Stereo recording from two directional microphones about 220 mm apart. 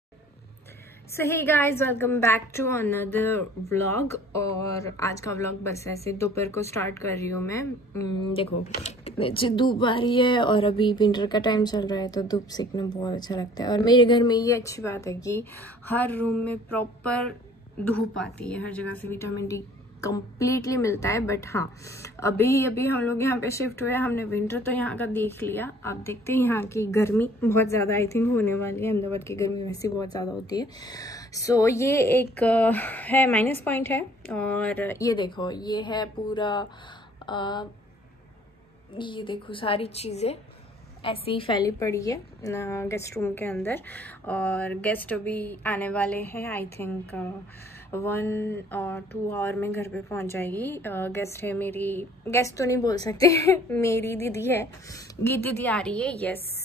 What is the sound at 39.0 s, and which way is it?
A woman's voice, 20° left (ahead or behind).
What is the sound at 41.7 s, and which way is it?
Speech, 15° left (ahead or behind).